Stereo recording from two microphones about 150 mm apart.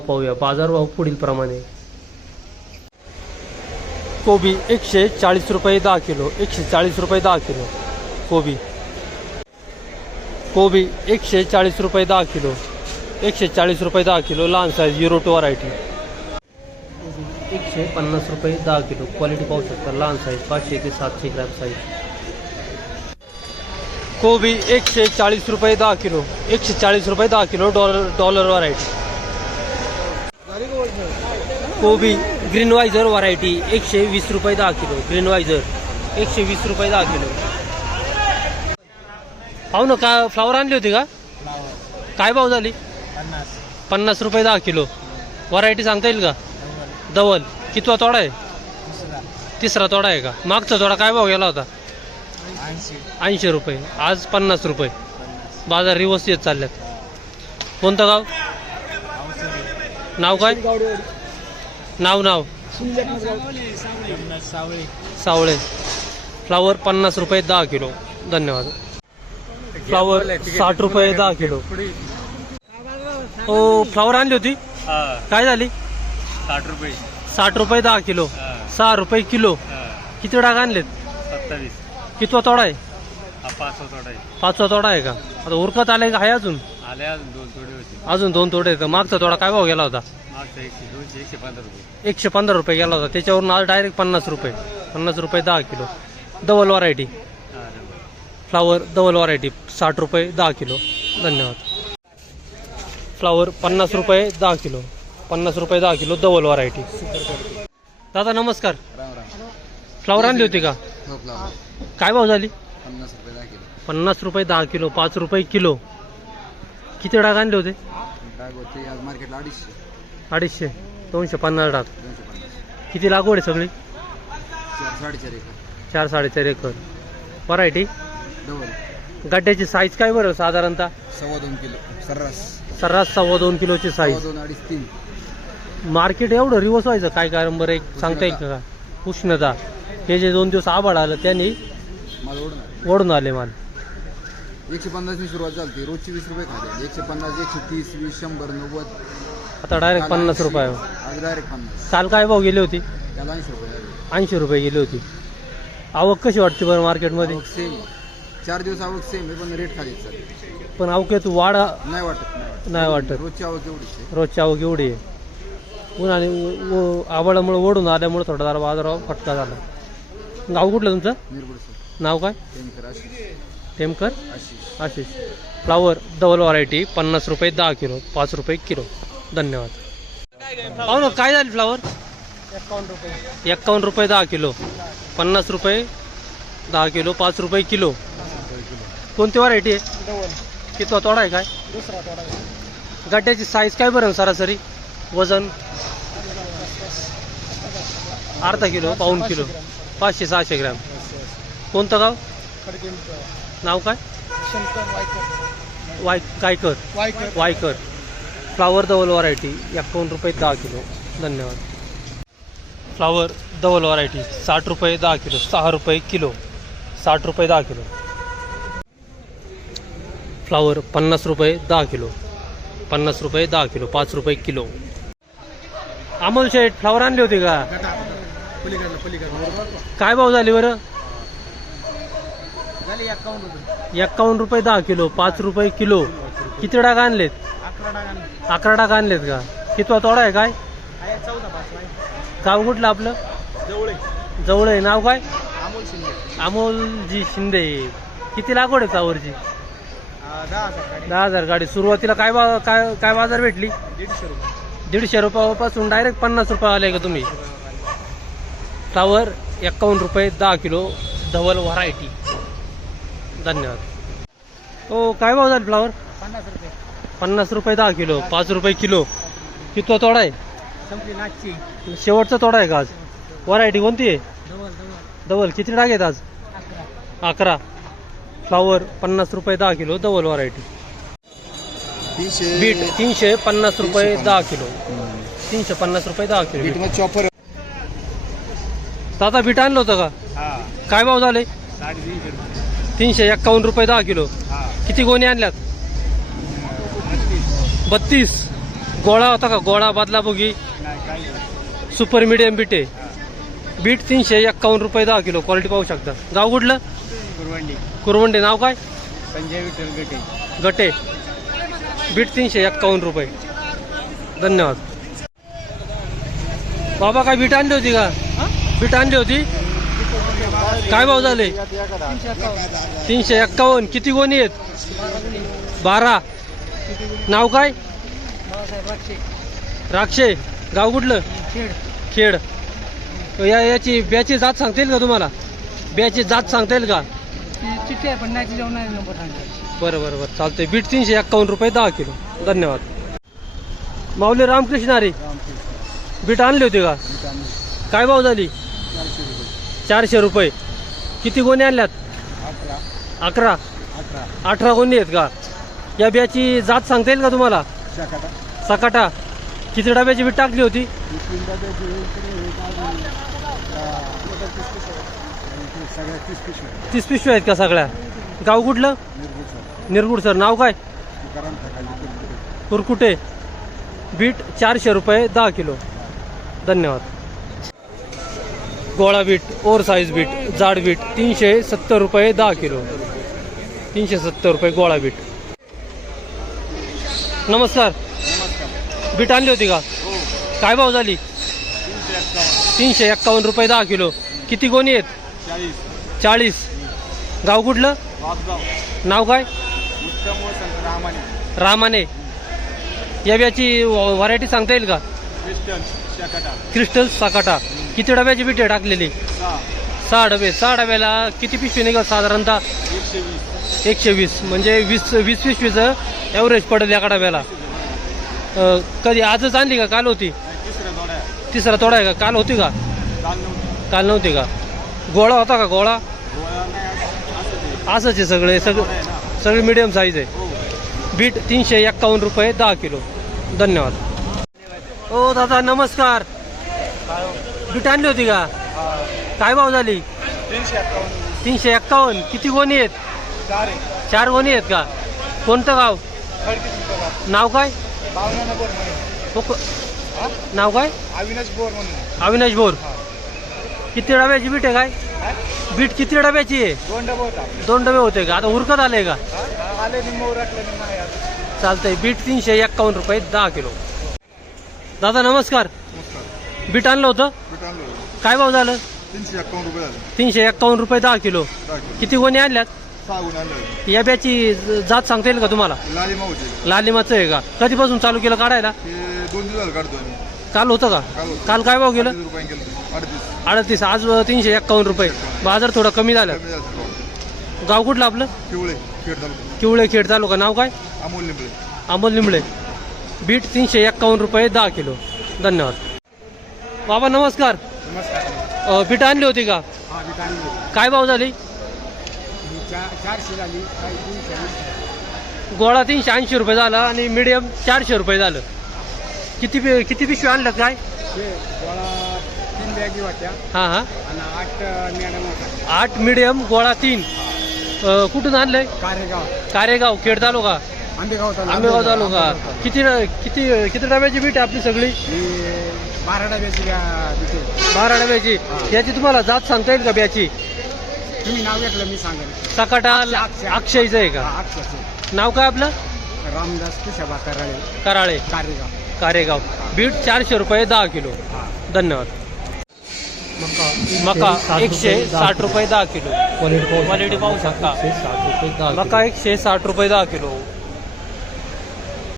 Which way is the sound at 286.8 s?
60° left (ahead or behind).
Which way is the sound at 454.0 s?
10° left (ahead or behind).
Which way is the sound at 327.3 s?
5° left (ahead or behind).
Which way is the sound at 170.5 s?
10° left (ahead or behind).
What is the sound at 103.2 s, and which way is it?
Speech, 5° left (ahead or behind).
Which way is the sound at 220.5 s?
5° left (ahead or behind).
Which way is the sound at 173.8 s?
10° left (ahead or behind).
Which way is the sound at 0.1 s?
15° right (ahead or behind).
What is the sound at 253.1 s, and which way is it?
Speech, 15° left (ahead or behind).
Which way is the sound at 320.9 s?
Centre (ahead or behind).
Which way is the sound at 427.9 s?
20° left (ahead or behind).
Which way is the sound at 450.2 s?
5° left (ahead or behind).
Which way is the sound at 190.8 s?
20° left (ahead or behind).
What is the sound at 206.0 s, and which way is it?
Speech, 10° left (ahead or behind).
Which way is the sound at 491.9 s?
15° left (ahead or behind).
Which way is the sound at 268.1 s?
5° left (ahead or behind).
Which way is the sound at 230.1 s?
Centre (ahead or behind).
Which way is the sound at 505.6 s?
10° left (ahead or behind).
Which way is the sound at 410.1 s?
10° left (ahead or behind).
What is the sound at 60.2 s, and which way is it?
Speech, centre (ahead or behind).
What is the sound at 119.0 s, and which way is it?
A man's voice, 20° left (ahead or behind).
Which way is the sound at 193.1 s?
20° left (ahead or behind).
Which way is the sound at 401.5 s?
10° left (ahead or behind).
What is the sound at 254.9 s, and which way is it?
Speech, 10° left (ahead or behind).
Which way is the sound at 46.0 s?
Centre (ahead or behind).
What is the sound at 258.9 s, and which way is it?
Speech, 5° right (ahead or behind).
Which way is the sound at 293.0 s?
10° left (ahead or behind).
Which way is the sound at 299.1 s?
10° left (ahead or behind).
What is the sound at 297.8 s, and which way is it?
Speech, 10° left (ahead or behind).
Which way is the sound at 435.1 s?
5° left (ahead or behind).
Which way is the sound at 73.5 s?
5° left (ahead or behind).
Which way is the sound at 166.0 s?
20° left (ahead or behind).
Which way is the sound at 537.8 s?
5° left (ahead or behind).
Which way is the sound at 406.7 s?
10° left (ahead or behind).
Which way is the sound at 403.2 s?
5° left (ahead or behind).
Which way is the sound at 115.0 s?
15° left (ahead or behind).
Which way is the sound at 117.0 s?
15° left (ahead or behind).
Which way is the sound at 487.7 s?
15° left (ahead or behind).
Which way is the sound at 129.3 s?
15° left (ahead or behind).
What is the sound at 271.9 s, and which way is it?
Speech, 15° left (ahead or behind).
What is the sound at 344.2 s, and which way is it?
Speech, 10° left (ahead or behind).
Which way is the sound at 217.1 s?
10° right (ahead or behind).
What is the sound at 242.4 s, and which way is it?
Speech, 10° left (ahead or behind).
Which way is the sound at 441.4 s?
10° left (ahead or behind).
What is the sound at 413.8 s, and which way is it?
Speech, 10° left (ahead or behind).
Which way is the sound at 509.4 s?
10° left (ahead or behind).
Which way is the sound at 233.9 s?
5° left (ahead or behind).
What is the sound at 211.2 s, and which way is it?
A man's voice, centre (ahead or behind).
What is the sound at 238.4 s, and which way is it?
Speech, 10° left (ahead or behind).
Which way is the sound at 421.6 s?
10° left (ahead or behind).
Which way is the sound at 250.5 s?
20° left (ahead or behind).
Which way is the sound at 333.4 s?
5° right (ahead or behind).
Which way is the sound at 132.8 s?
20° left (ahead or behind).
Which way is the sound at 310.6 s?
10° left (ahead or behind).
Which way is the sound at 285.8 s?
5° right (ahead or behind).